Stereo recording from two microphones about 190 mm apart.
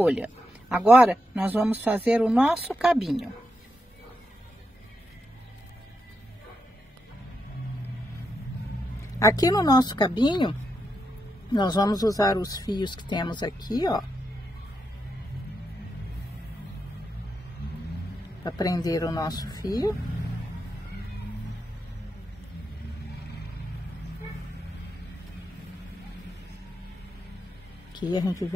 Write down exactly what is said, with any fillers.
folha. Agora, nós vamos fazer o nosso cabinho. Aqui no nosso cabinho, nós vamos usar os fios que temos aqui, ó. Para prender o nosso fio. Aqui a gente vem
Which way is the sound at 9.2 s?
20° left (ahead or behind).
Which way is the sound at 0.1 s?
10° right (ahead or behind).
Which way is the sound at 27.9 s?
20° left (ahead or behind).